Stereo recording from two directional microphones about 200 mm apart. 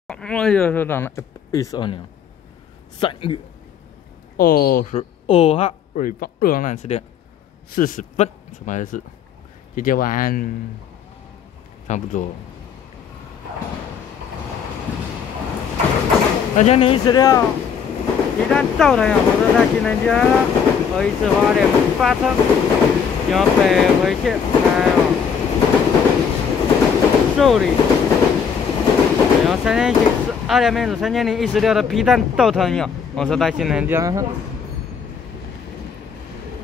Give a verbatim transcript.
哎呀，说长了一十二年，三月二十二号，瑞邦热浪十点四十分，什么事？姐姐晚安，差不多。大家你十六，一旦照太阳，火车在新南街了，我一次花莲发车，由北回线，还有受理。 然后三千七是二两面组三千零一十六的皮蛋豆藤油，我是带新人家。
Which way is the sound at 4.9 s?
30° left (ahead or behind).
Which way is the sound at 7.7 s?
40° left (ahead or behind).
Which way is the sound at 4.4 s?
45° left (ahead or behind).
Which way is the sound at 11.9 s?
40° left (ahead or behind).